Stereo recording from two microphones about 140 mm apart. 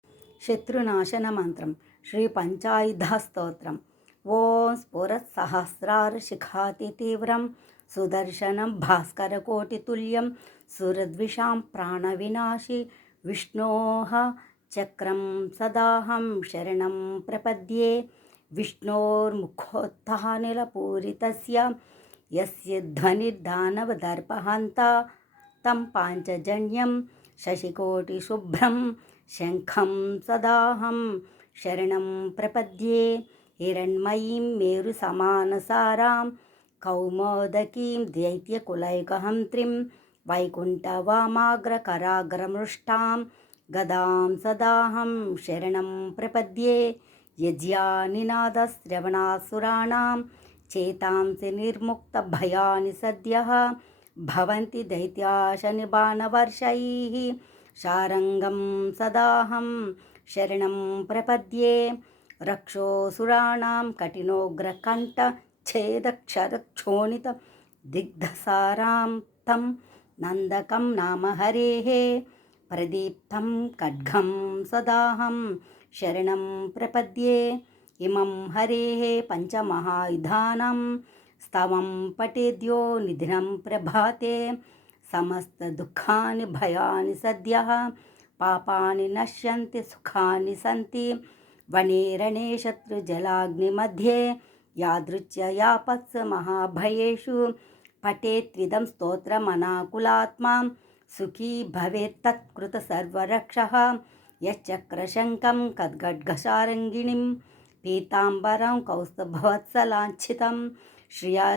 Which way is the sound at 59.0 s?
20° left (ahead or behind).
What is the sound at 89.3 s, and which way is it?
A woman's voice, 20° left (ahead or behind).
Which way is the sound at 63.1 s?
20° left (ahead or behind).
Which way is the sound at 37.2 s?
20° left (ahead or behind).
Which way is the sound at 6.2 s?
20° left (ahead or behind).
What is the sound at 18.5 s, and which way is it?
A woman's voice, 20° left (ahead or behind).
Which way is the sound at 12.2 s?
15° left (ahead or behind).